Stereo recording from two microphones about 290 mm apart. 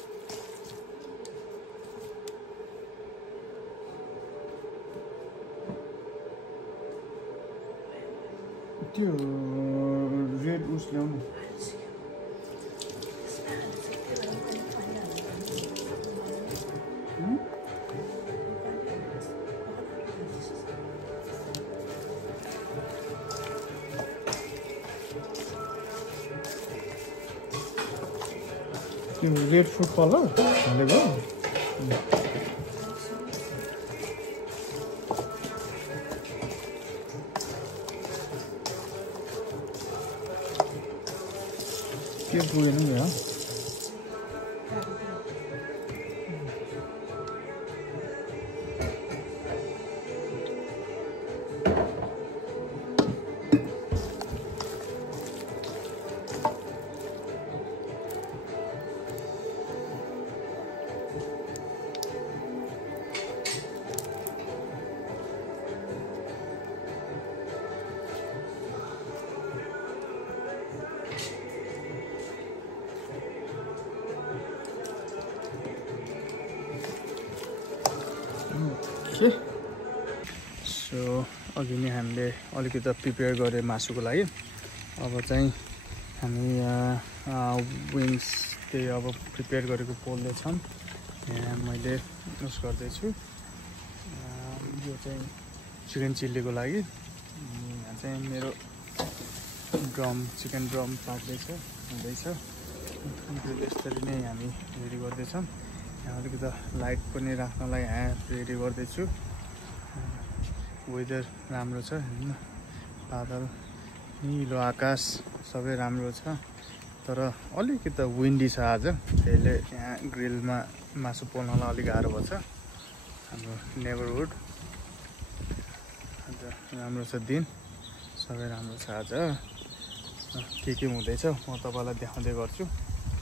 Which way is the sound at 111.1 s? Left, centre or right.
Centre.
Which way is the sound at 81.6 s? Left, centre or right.
Centre.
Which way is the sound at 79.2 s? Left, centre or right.
Centre.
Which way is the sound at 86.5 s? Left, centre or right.
Centre.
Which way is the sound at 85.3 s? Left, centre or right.
Centre.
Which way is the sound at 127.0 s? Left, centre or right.
Centre.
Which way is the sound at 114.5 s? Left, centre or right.
Centre.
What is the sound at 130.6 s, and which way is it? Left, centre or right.
Speech, centre.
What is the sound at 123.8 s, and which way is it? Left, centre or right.
Speech, centre.